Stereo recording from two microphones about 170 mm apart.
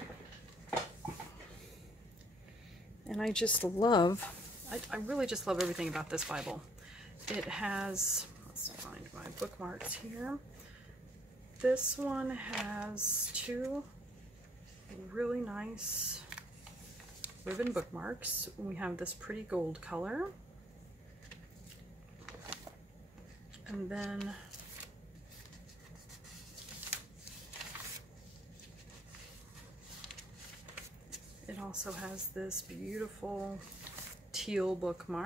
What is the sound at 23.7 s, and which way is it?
Speech, centre (ahead or behind).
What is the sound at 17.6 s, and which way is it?
Speech, 10° right (ahead or behind).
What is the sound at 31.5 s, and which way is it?
Speech, 5° right (ahead or behind).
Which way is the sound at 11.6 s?
10° right (ahead or behind).